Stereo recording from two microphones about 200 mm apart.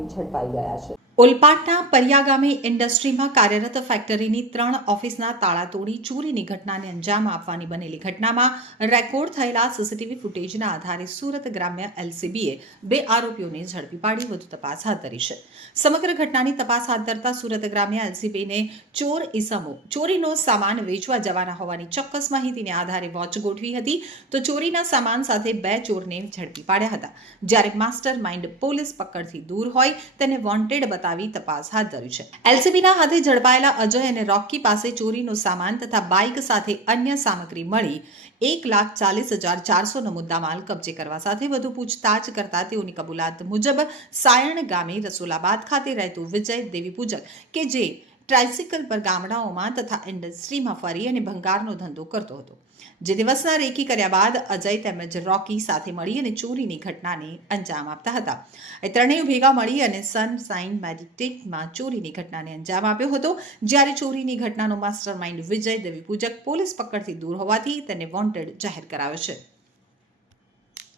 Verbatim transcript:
ઝડપાઈ ગયા છે। ઓલપાડના પરિયા ગામે ઇન્ડસ્ટ્રીમાં કાર્યરત ફેક્ટરીની ત્રણ ઓફિસના તાળા તોડી ચોરીની ઘટનાને અંજામ આપવાની બનેલી ઘટનામાં રેકોર્ડ થયેલા સીસીટીવી ફૂટેજના આધારે સુરત ગ્રામ્ય એલસીબીએ બે આરોપીઓને ઝડપી પાડી વધુ તપાસ હાથ ધરી છે। સમગ્ર ઘટનાની તપાસ હાથ ધરતા સુરત ગ્રામ્ય એલસીબીને ચોર ઇસમો ચોરીનો સામાન વેચવા જવાના હોવાની ચોક્કસ માહિતીને આધારે વોચ ગોઠવી હતી તો ચોરીના સામાન સાથે બે ચોરને ઝડપી પાડ્યા હતા, જ્યારે માસ્ટર માઇન્ડ પોલીસ પકડથી દૂર હોય તેને વોન્ટેડ બતાવી તપાસ હાથ ધરી છે। એલસીબીના હાથે ઝડપાયેલા અજય અને રોકી પાસે ચોરીનો સામાન તથા બાઇક સાથે અન્ય સામગ્રી મળી એક લાખ ચાલીસ હજાર ચારસોનો મુદ્દામાલ કબજે કરવા સાથે વધુ પૂછતાછ કરતા તેઓની કબૂલાત મુજબ સાયણ ગામે રસુલાબાદ ખાતે રહેતું વિજય દેવી પૂજક કે જે ટ્રાઇસિકલ પર ગામડાઓમાં તથા ઇન્ડસ્ટ્રીમાં ફરી અને ભંગારનો ધંધો કરતો હતો, જે દિવસના રેકી કર્યા બાદ અજય તેમજ રોકી સાથે મળી અને ચોરીની ઘટનાને અંજામ આપતા હતા। એ ત્રણેય ભેગા મળી અને સનસાઇન મેડિટેટમાં ચોરીની ઘટનાને અંજામ આપ્યો હતો, જ્યારે ચોરીની ઘટનાનો માસ્ટર માઇન્ડ વિજય દેવી પૂજક પોલીસ પકડથી દૂર હોવાથી તેને વોન્ટેડ જાહેર કરાયો છે।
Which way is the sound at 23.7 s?
30° right (ahead or behind).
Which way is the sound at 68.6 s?
35° right (ahead or behind).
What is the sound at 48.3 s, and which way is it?
A woman's voice, 35° right (ahead or behind).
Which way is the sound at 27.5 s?
30° right (ahead or behind).